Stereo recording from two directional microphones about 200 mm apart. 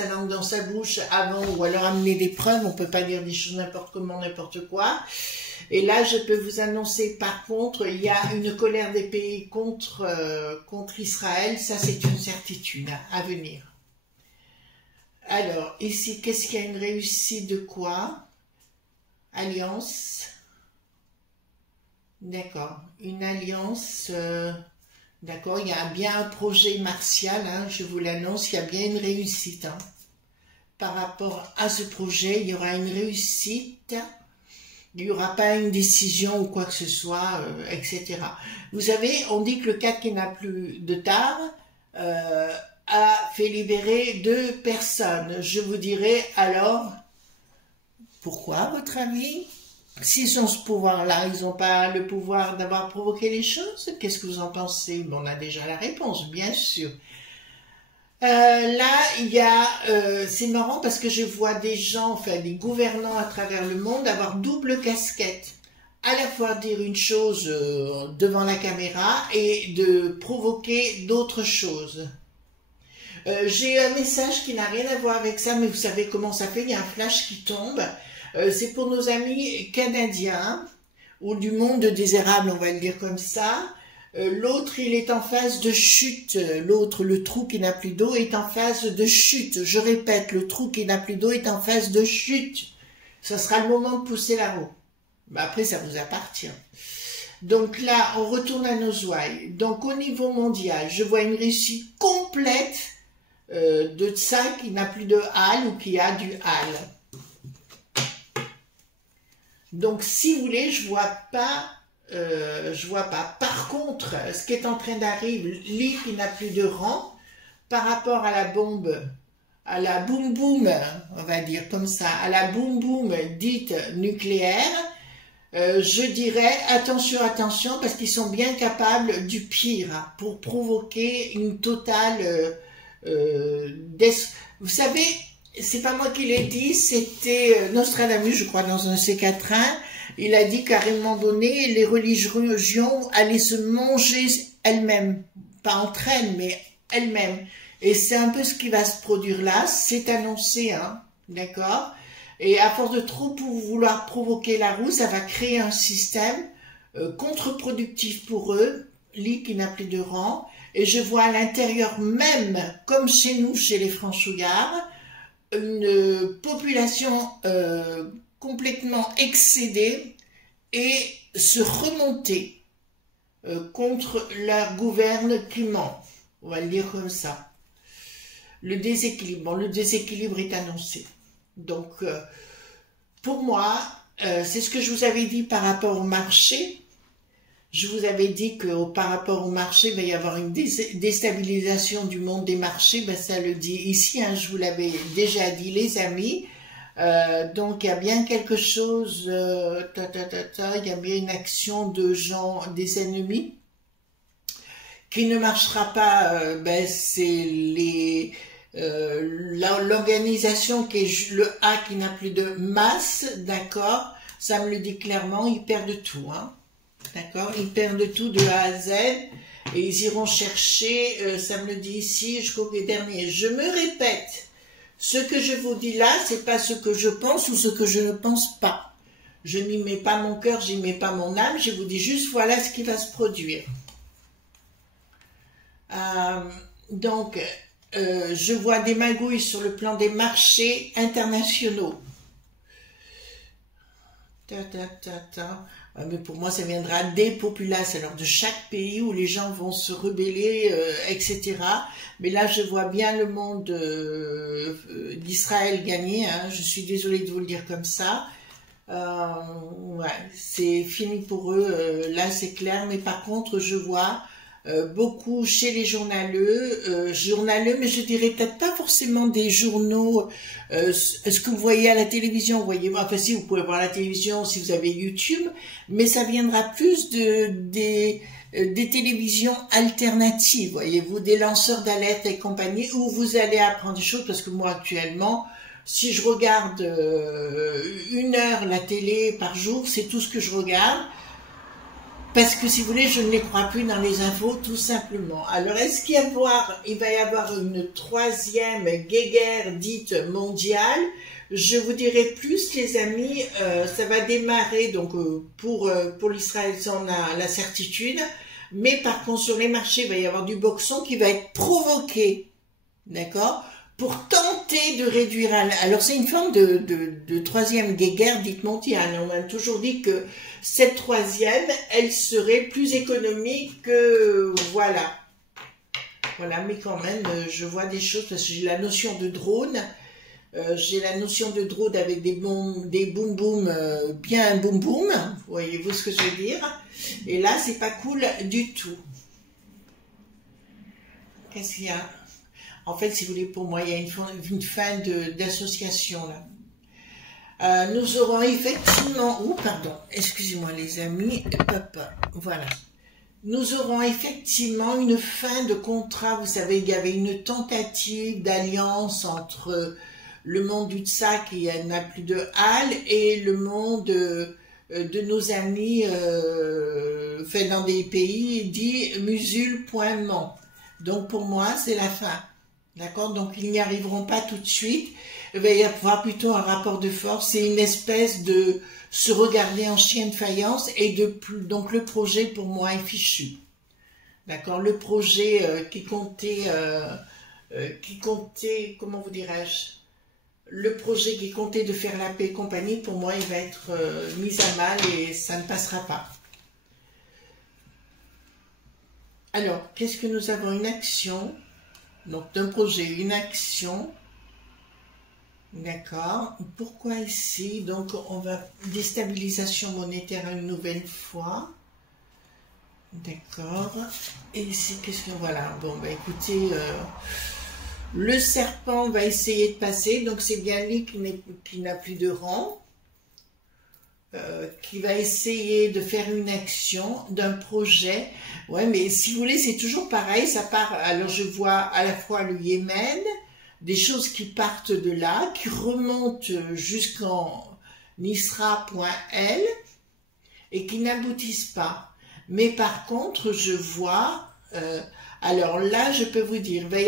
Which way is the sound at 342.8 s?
45° right (ahead or behind).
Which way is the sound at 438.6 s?
50° right (ahead or behind).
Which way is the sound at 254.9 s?
45° right (ahead or behind).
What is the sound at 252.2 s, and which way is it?
Speech, 45° right (ahead or behind).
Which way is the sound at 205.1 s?
45° right (ahead or behind).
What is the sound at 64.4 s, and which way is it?
Speech, 45° right (ahead or behind).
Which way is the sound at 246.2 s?
45° right (ahead or behind).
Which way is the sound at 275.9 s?
45° right (ahead or behind).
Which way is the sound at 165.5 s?
50° right (ahead or behind).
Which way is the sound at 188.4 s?
45° right (ahead or behind).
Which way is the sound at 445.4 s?
50° right (ahead or behind).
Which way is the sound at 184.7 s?
45° right (ahead or behind).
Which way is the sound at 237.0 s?
45° right (ahead or behind).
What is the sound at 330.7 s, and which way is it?
Speech, 45° right (ahead or behind).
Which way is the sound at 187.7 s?
45° right (ahead or behind).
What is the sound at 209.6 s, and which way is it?
Speech, 45° right (ahead or behind).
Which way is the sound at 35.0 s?
45° right (ahead or behind).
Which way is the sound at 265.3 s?
45° right (ahead or behind).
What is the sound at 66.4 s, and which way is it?
Speech, 45° right (ahead or behind).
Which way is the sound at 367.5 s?
50° right (ahead or behind).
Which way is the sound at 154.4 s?
45° right (ahead or behind).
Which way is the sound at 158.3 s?
45° right (ahead or behind).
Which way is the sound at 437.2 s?
50° right (ahead or behind).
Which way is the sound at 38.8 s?
45° right (ahead or behind).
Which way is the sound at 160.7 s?
45° right (ahead or behind).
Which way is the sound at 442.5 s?
50° right (ahead or behind).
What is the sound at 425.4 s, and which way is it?
Speech, 50° right (ahead or behind).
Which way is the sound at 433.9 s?
45° right (ahead or behind).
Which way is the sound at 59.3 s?
45° right (ahead or behind).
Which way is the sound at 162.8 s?
50° right (ahead or behind).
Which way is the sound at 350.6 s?
50° right (ahead or behind).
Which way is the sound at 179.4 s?
45° right (ahead or behind).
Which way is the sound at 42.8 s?
45° right (ahead or behind).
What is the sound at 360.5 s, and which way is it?
Speech, 45° right (ahead or behind).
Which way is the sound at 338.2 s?
45° right (ahead or behind).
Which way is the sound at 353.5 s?
45° right (ahead or behind).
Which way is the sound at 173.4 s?
45° right (ahead or behind).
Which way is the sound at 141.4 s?
50° right (ahead or behind).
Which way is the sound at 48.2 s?
45° right (ahead or behind).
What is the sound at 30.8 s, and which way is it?
Speech, 45° right (ahead or behind).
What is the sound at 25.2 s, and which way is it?
Speech, 45° right (ahead or behind).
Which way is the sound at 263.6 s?
45° right (ahead or behind).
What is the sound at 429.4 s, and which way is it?
Speech, 50° right (ahead or behind).